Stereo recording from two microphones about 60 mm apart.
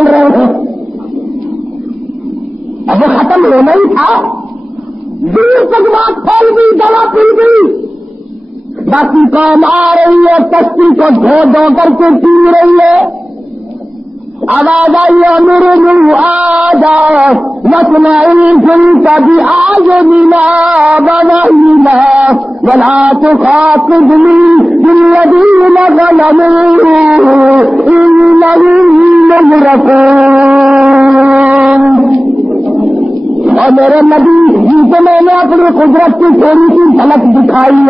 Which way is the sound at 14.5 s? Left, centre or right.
Centre.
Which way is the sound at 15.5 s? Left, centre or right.
Centre.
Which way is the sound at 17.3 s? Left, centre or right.
Centre.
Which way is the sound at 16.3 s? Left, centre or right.
Centre.